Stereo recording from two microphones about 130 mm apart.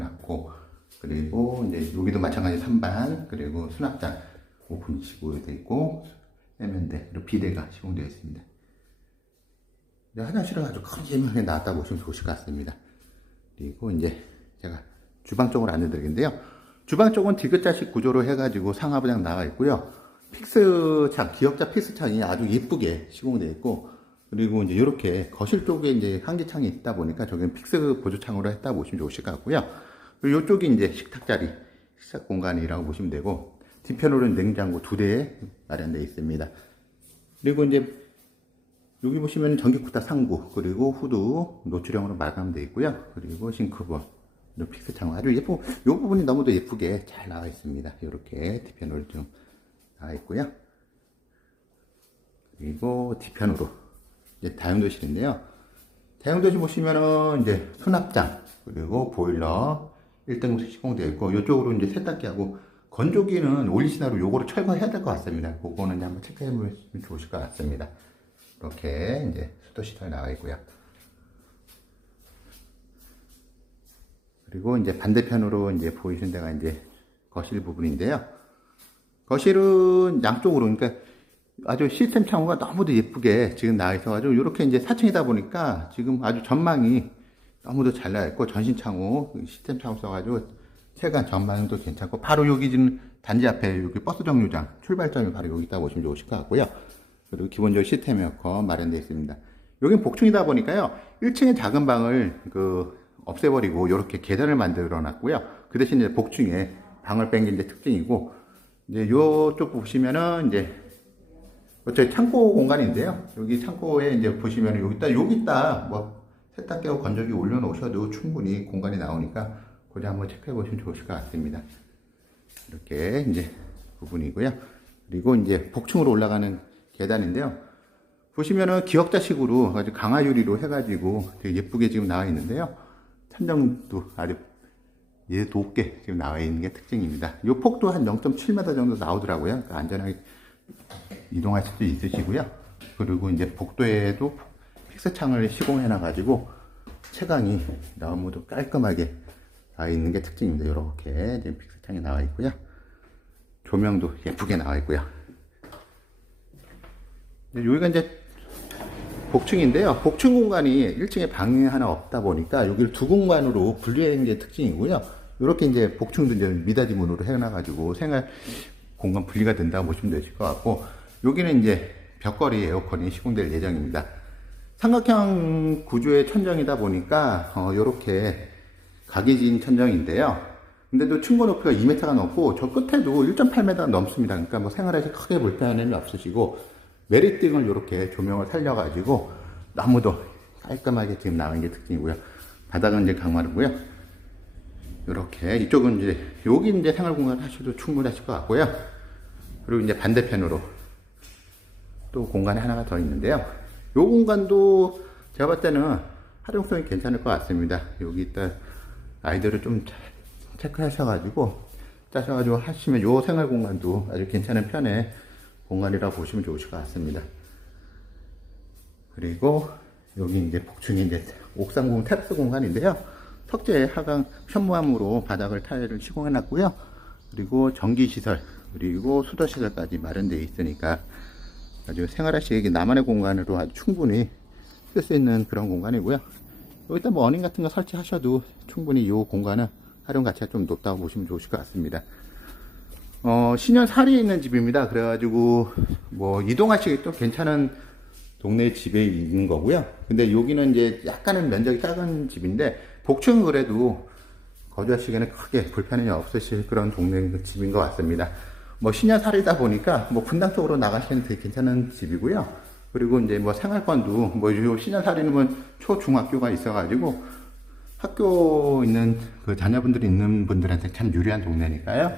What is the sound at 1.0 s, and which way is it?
Speech, 25° left (ahead or behind).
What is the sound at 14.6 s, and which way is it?
Speech, 35° left (ahead or behind).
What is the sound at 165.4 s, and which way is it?
Speech, 30° left (ahead or behind).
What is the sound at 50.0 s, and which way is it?
Speech, 25° left (ahead or behind).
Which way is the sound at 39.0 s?
45° left (ahead or behind).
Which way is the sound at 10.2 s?
20° left (ahead or behind).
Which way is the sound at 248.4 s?
50° left (ahead or behind).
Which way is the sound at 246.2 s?
Centre (ahead or behind).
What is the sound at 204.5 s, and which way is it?
Speech, 10° left (ahead or behind).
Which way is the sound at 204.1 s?
Centre (ahead or behind).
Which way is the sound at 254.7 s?
25° right (ahead or behind).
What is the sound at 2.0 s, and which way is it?
A man's voice, centre (ahead or behind).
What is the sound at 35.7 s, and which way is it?
Speech, 25° left (ahead or behind).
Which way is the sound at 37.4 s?
50° left (ahead or behind).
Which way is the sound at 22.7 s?
45° left (ahead or behind).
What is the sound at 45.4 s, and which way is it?
Speech, 25° left (ahead or behind).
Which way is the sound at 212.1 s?
10° left (ahead or behind).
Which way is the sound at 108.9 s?
5° right (ahead or behind).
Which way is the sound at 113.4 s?
10° left (ahead or behind).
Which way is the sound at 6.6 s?
15° left (ahead or behind).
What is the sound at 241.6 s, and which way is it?
Speech, 15° left (ahead or behind).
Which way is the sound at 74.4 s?
25° right (ahead or behind).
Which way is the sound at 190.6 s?
25° left (ahead or behind).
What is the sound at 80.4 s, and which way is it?
Speech, 15° left (ahead or behind).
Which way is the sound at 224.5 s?
Centre (ahead or behind).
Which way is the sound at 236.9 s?
40° left (ahead or behind).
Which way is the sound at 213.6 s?
20° left (ahead or behind).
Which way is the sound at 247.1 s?
10° right (ahead or behind).